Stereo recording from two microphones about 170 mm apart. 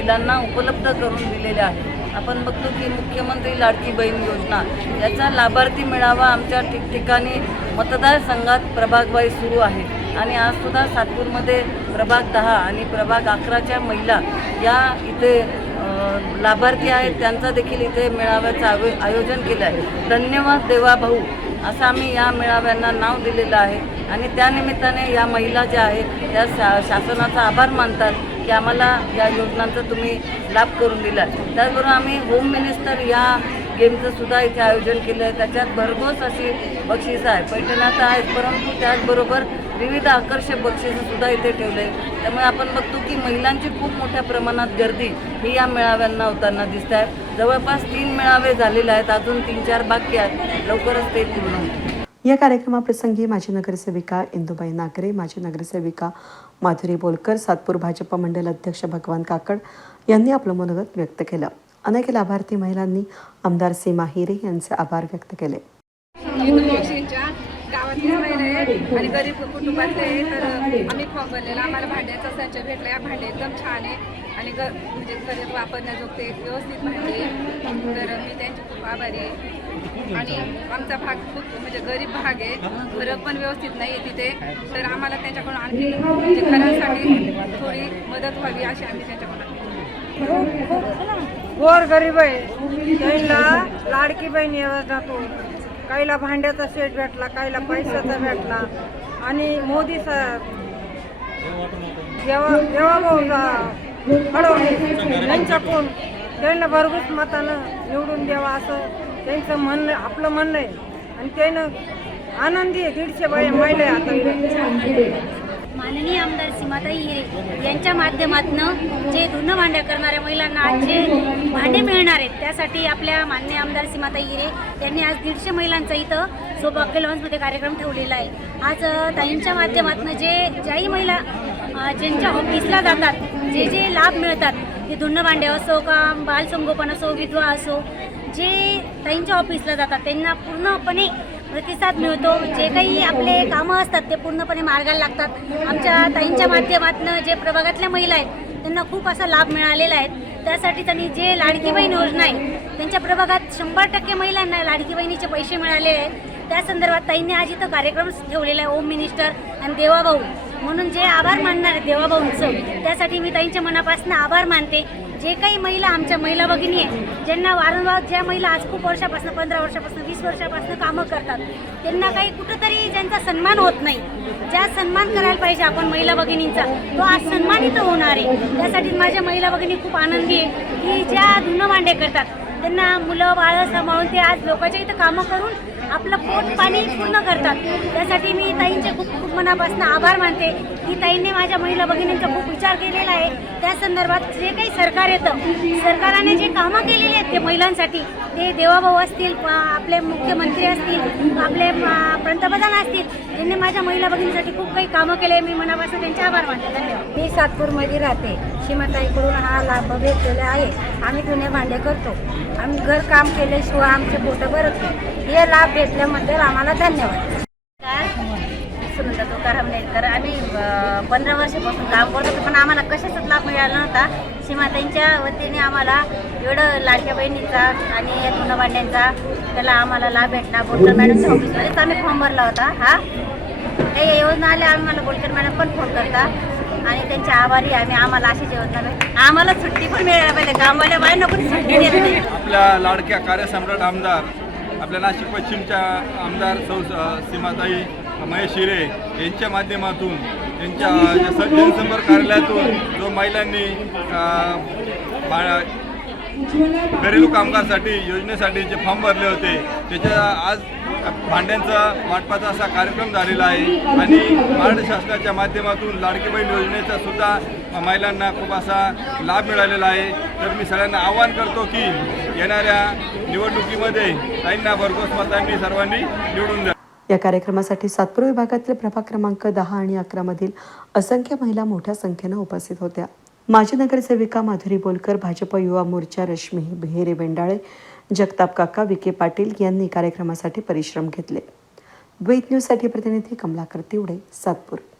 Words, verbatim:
महिलांना उपलब्ध करून दिलेले आहे। आपण बघतो की मुख्यमंत्री लाडकी बहीण योजना याचा लाभार्थी मेळावा आमच्या ठिकठिकाणी मतदारसंघात प्रभागवाई सुरू आहे आणि आज सुद्धा सातपूरमध्ये प्रभाग दहा आणि प्रभाग अकराच्या महिला या इथे लाभार्थी आहेत, त्यांचा देखील इथे मेळाव्याचं आयोजन केलं आहे। धन्यवाद देवा भाऊ असं आम्ही या मेळाव्यांना नाव दिलेलं आहे आणि त्यानिमित्ताने या महिला ज्या आहेत त्या शा शासनाचा आभार मानतात की आम्हाला या योजनांचा तुम्ही लाभ करून दिला। त्याचबरोबर आम्ही होम मिनिस्टर या गेमचं सुद्धा इथे आयोजन केलं आहे। त्याच्यात भरघोस अशी बक्षिसं आहे, पैठण्यात आहेत, परंतु त्याचबरोबर विविध आकर्षक बक्षिसंसुद्धा इथे ठेवले आहे। त्यामुळे आपण बघतो की महिलांची खूप मोठ्या प्रमाणात गर्दी ही या मेळाव्यांना होताना दिसत आहे। जवळपास तीन मेळावे झालेले आहेत, अजून तीन चार बाकी आहेत, लवकरच ते पूर्ण होतील। या कार्यक्रमाप्रसंगी माजी नगरसेविका इंदुबाई नागरे, माजी नगरसेविका माधुरी बोलकर, सातपूर भाजप मंडल अध्यक्ष भगवान काकड यांनी आपलं मनोगत व्यक्त केलं। अनेक लाभार्थी महिलांनी आमदार सीमा हिरे यांचे आभार व्यक्त केले। गावातील महिला आहे आणि गरीब कुटुंबातले आहे, तर आम्ही फॉर्म भरलेला, आम्हाला भांड्याचा संच भेटला। या भांडे एकदम छान आहे आणि ग म्हणजे घरात वापरण्याजोगते व्यवस्थित भांडे, तर मी त्यांची खूप आभारी आहे। आणि आमचा भाग खूप म्हणजे गरीब भाग आहे, घरं पण व्यवस्थित नाही आहे तिथे, तर आम्हाला त्यांच्याकडून आणखी म्हणजे घरांसाठी थोडी मदत व्हावी अशी आम्ही त्यांच्याकडून गोर गरीब आहे त्यांना लाडकी बहीण योजनातून काहीला भांड्याचा सेट भेटला, काहीला पैशाचा भेटला आणि मोदी साहेब जेव्हा जेव्हा फडणवीस यांच्याकडून त्यांना भरघोस मतानं निवडून द्यावा असं त्यांचं म्हणणं आपलं म्हणणं आहे आणि त्यानं आनंदी आहे। दीडशे महिला आता माननीय आमदार सीमाताई हिरे यांच्या माध्यमातून जे धुणं भांड्या करणाऱ्या महिलांना आज जे भांडे मिळणार आहेत त्यासाठी आपल्या माननीय आमदार सीमाताई हिरे यांनी आज दीडशे महिलांचा इथं सौभाग्य लॉन्समध्ये कार्यक्रम ठेवलेला आहे। आज ताईंच्या माध्यमातून जे ज्याही महिला ज्यांच्या ऑफिसला जातात, जे जे लाभ मिळतात, ते धुणं भांडे असो का बालसंगोपन असो, विधवा असो, जे ताईंच्या ऑफिसला जातात त्यांना पूर्णपणे प्रतिसाद मिळतो। जे काही आपले कामं असतात ते पूर्णपणे मार्गाला लागतात। आमच्या ताईंच्या माध्यमातून जे प्रभागातल्या महिला आहेत त्यांना खूप असा लाभ मिळालेला आहे। त्यासाठी त्यांनी जे लाडकी बहीण योजना आहे त्यांच्या प्रभागात शंभर टक्के महिलांना लाडकी बहिणीचे पैसे मिळालेले आहेत। त्या संदर्भात ताईंनी आज इथं कार्यक्रम ठेवलेला आहे, होम मिनिस्टर आणि देवाभाऊ म्हणून जे आभार मानणार आहे देवाभाऊंचं, त्यासाठी मी ताईंच्या मनापासून आभार मानते। जे काही महिला आमच्या महिला भगिनी आहेत ज्यांना वारंवार, ज्या महिला आज खूप वर्षापासून पंधरा वर्षापासून वीस वर्षापासून कामं करतात, त्यांना काही कुठंतरी ज्यांचा सन्मान होत नाही, ज्या सन्मान करायला पाहिजे आपण महिला भगिनींचा, तो आज सन्मानित होणार आहे। त्यासाठी माझ्या महिला भगिनी खूप आनंदी आहे की ज्या धुणं भांडे करतात त्यांना मुलं बाळं सांभाळून ते आज लोकांच्या इथं कामं करून आपलं पोट पाणी पूर्ण करतात। त्यासाठी मी ताईंचे खूप खूप मनापासून आभार मानते की ताईंनी माझ्या महिला भगिनींचा खूप विचार केलेला आहे। त्या संदर्भात जे काही सरकार येतं, सरकारने जे कामं केलेली आहेत ते महिलांसाठी, ते देवाभाऊ असतील, आपले मुख्यमंत्री असतील, आपले पंतप्रधान असतील, ज्यांनी माझ्या महिला भगिनीसाठी खूप काही कामं केले, मी मनापासून त्यांचे आभार मानते। धन्यवाद। मी सातपूरमध्ये राहते, सीमाताईकडून हा लाभ भेटलेला आहे। आम्ही धुणे भांडे करतो, आम्ही घर काम केल्याशिवाय आमचे पोटं भरत नाही, हे लाभ भेटल्याबद्दल आम्हाला धन्यवाद। सुनंदा तुकाराम नेटकर, आम्ही पंधरा वर्षापासून काम करतो पण आम्हाला कशाचाच लाभ मिळाला नव्हता। सीमाताईंच्या वतीने आम्हाला एवढं लाडक्या बहिणींचा आणि या धुणं भांड्यांचा त्याला आम्हाला लाभ भेटला। बोलकर मॅडमच्या ऑफिसमध्येच आम्ही फॉर्म भरला होता। हा काही योजना आल्या आम्हाला बोलकर मॅडम पण फोन करतात आणि त्यांच्या आभारी आम्ही। आम्हाला अशीच योजना भेट, आम्हाला सुट्टी पण मिळायला पाहिजे, कामवाल्या बाहेर नको सुट्टी देत नाही। आपल्या लाडक्या कार्यसम्राट आमदार, आपल्या नाशिक पश्चिमच्या आमदार सौ सीमाताई महेश हिरे यांच्या माध्यमातून, यांच्या जनसंपर्क कार्यालयातून जो महिलांनी घरेलू कामगारसाठी योजनेसाठी जे फॉर्म भरले होते त्याच्या आज भांड्यांचा वाटपाचा असा कार्यक्रम झालेला आहे आणि महाराष्ट्र शासनाच्या माध्यमातून लाडकी बहीण योजनेचा सुद्धा महिलांना खूप असा लाभ मिळालेला आहे। तर मी सगळ्यांना आवाहन करतो की येणाऱ्या निवडणुकीमध्ये ताईंना भरघोस मतांनी सर्वांनी निवडून द्या। या कार्यक्रमासाठी सातपूर विभागातील प्रभाग क्रमांक दहा आणि अकरा मधील असंख्य महिला मोठ्या संख्येने उपस्थित होत्या। माजी नगरसेविका माधुरी बोलकर, भाजप युवा मोर्चा रश्मी बेहेरे बेंडाळे, जगताप काका, विखे पाटील यांनी कार्यक्रमासाठी परिश्रम घेतले। द्वैत न्यूजसाठी प्रतिनिधी कमलाकर तिवडे, सातपूर।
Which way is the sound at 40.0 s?
10° right (ahead or behind).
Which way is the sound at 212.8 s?
10° right (ahead or behind).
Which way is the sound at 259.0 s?
5° right (ahead or behind).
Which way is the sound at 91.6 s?
10° right (ahead or behind).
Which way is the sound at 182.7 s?
10° right (ahead or behind).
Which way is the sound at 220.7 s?
10° right (ahead or behind).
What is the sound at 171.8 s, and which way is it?
A woman's voice, 15° right (ahead or behind).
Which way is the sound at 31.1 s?
10° right (ahead or behind).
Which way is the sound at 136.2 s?
10° right (ahead or behind).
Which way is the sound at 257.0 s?
Centre (ahead or behind).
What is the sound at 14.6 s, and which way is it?
A woman's voice, 5° right (ahead or behind).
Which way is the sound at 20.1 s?
10° right (ahead or behind).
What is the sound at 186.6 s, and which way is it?
A woman's voice, 10° right (ahead or behind).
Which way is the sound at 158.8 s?
15° right (ahead or behind).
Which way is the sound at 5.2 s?
5° right (ahead or behind).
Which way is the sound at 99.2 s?
10° right (ahead or behind).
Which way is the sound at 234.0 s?
15° right (ahead or behind).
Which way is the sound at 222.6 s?
5° right (ahead or behind).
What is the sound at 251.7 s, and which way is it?
Speech, 5° right (ahead or behind).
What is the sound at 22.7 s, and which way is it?
A woman's voice, 5° right (ahead or behind).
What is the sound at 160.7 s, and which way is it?
A woman's voice, 15° right (ahead or behind).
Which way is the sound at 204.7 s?
10° right (ahead or behind).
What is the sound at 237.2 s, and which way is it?
Speech, 10° right (ahead or behind).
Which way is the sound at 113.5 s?
5° right (ahead or behind).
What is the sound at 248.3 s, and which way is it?
Speech, 5° right (ahead or behind).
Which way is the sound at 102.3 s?
5° right (ahead or behind).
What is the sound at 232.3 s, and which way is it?
Speech, 10° right (ahead or behind).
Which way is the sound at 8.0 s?
5° right (ahead or behind).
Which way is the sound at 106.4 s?
10° right (ahead or behind).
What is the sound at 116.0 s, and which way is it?
A woman's voice, 10° right (ahead or behind).